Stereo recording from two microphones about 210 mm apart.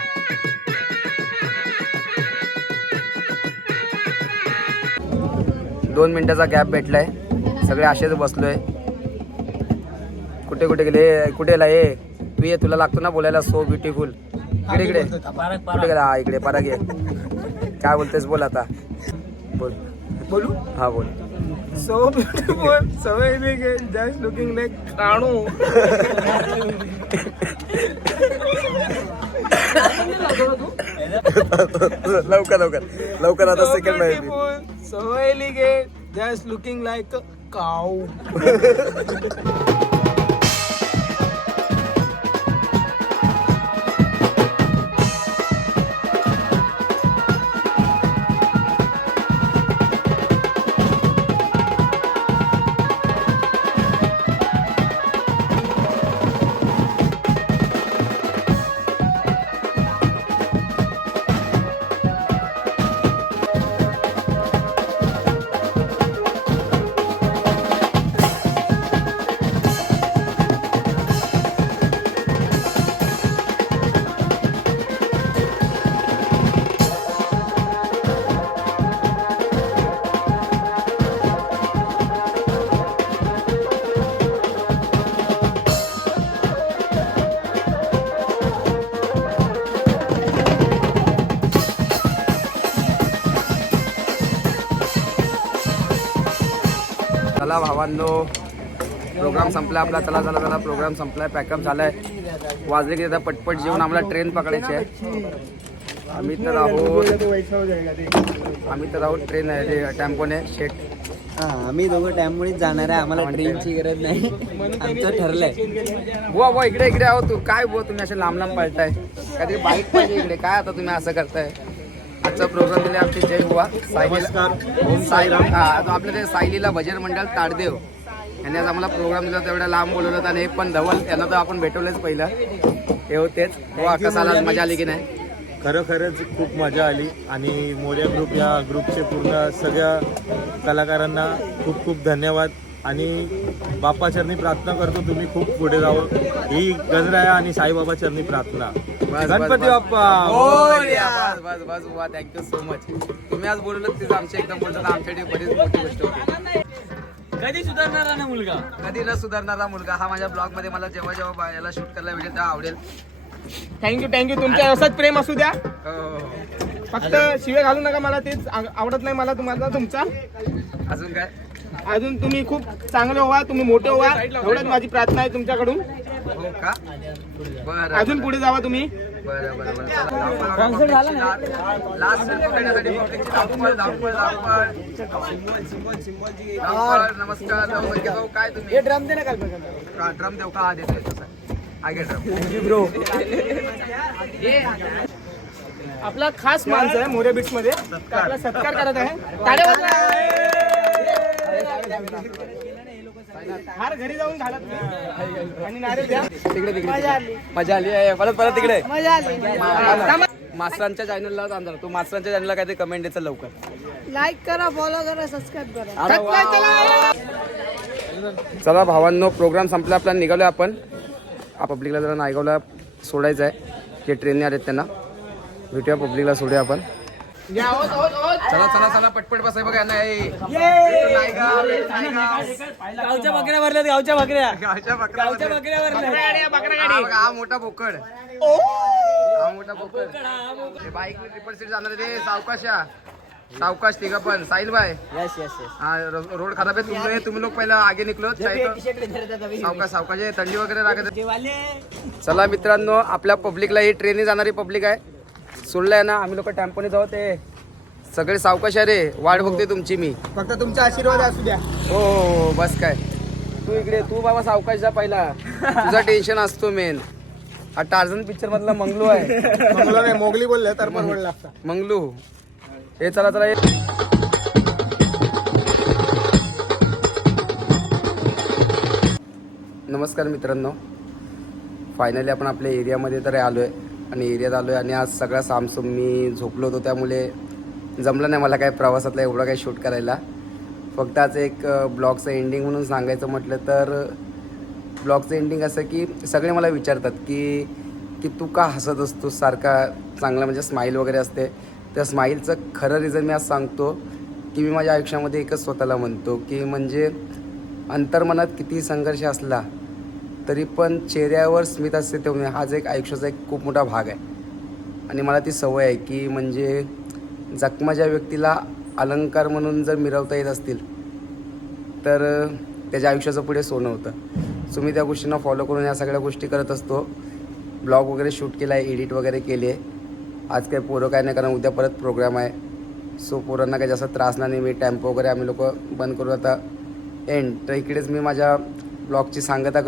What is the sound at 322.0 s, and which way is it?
A man's voice, 5° right (ahead or behind).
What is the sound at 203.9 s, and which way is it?
Speech, centre (ahead or behind).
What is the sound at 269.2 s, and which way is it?
A man's voice, 40° right (ahead or behind).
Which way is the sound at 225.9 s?
5° right (ahead or behind).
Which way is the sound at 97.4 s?
5° right (ahead or behind).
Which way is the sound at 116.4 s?
10° right (ahead or behind).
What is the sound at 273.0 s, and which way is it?
A man's voice, 5° right (ahead or behind).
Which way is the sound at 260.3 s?
20° right (ahead or behind).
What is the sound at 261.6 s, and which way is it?
Speech, 25° left (ahead or behind).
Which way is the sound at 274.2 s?
25° right (ahead or behind).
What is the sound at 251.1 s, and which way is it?
A man's voice, 30° right (ahead or behind).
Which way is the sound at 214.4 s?
Centre (ahead or behind).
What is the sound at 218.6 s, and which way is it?
Speech, 10° right (ahead or behind).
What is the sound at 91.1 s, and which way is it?
Music, centre (ahead or behind).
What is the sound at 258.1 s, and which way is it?
Speech, 5° left (ahead or behind).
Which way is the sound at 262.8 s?
Centre (ahead or behind).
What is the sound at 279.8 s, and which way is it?
A man's voice, 5° right (ahead or behind).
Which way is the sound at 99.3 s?
5° right (ahead or behind).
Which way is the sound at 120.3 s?
5° right (ahead or behind).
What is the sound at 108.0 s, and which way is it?
A man's voice, 5° right (ahead or behind).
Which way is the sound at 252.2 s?
5° right (ahead or behind).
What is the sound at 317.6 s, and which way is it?
A man's voice, 5° right (ahead or behind).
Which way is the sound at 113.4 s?
25° right (ahead or behind).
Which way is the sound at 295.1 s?
5° right (ahead or behind).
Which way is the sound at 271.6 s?
Centre (ahead or behind).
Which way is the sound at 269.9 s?
20° right (ahead or behind).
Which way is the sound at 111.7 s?
20° right (ahead or behind).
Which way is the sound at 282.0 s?
5° right (ahead or behind).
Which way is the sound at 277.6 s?
20° right (ahead or behind).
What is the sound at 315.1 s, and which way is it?
Speech, 5° right (ahead or behind).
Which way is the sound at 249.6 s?
10° right (ahead or behind).